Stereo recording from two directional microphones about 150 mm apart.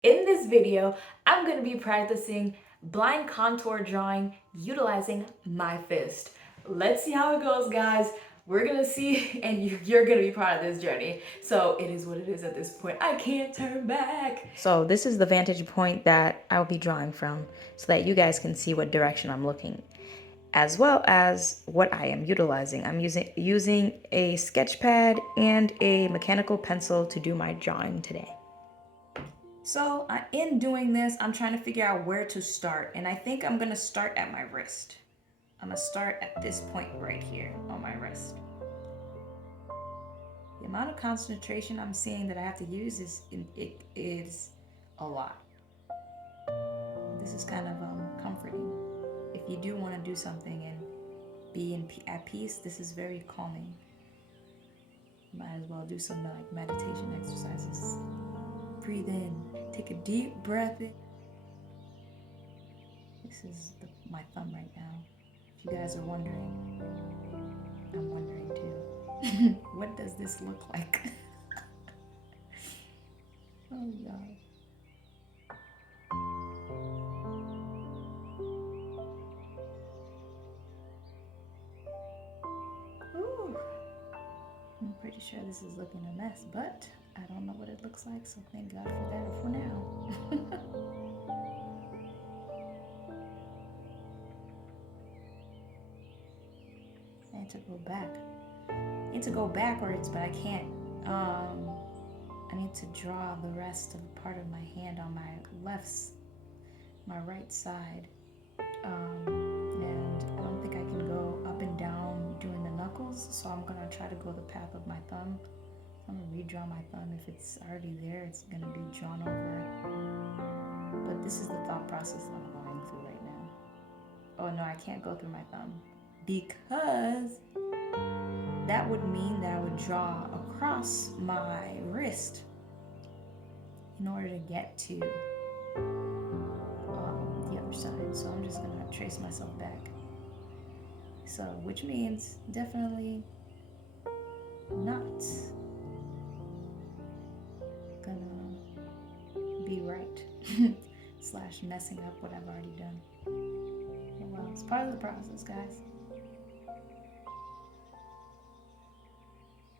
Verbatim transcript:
In this video, I'm going to be practicing blind contour drawing utilizing my fist. Let's see how it goes, guys. We're going to see, and you, you're going to be part of this journey. So it is what it is at this point. I can't turn back. So this is the vantage point that I'll be drawing from so that you guys can see what direction I'm looking, as well as what I am utilizing. I'm using, using a sketch pad and a mechanical pencil to do my drawing today. So uh, in doing this, I'm trying to figure out where to start. And I think I'm gonna start at my wrist. I'm gonna start at this point right here on my wrist. The amount of concentration I'm seeing that I have to use is, it is a lot. This is kind of um, comforting. If you do wanna do something and be in, at peace, this is very calming. Might as well do some like meditation exercises. Breathe in, take a deep breath in. This is the, my thumb right now. If you guys are wondering, I'm wondering too. What does this look like? Oh God. Ooh. I'm pretty sure this is looking a mess, but I don't know what it looks like, so thank God for that for now. I need to go back. I need to go backwards, but I can't. Um, I need to draw the rest of part of my hand on my left, my right side. Um, and I don't think I can go up and down doing the knuckles, so I'm gonna try to go the path of my thumb. I'm gonna redraw my thumb. If it's already there, it's gonna be drawn over. But this is the thought process that I'm going through right now. Oh no, I can't go through my thumb because that would mean that I would draw across my wrist in order to get to um, the other side. So I'm just gonna trace myself back. So, which means definitely not gonna be right slash messing up what I've already done. Oh well, it's part of the process, guys.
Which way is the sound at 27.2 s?
35° left (ahead or behind).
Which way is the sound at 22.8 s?
20° left (ahead or behind).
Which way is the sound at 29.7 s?
25° right (ahead or behind).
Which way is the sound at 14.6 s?
25° left (ahead or behind).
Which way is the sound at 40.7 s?
30° right (ahead or behind).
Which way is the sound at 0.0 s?
10° right (ahead or behind).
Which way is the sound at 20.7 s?
20° left (ahead or behind).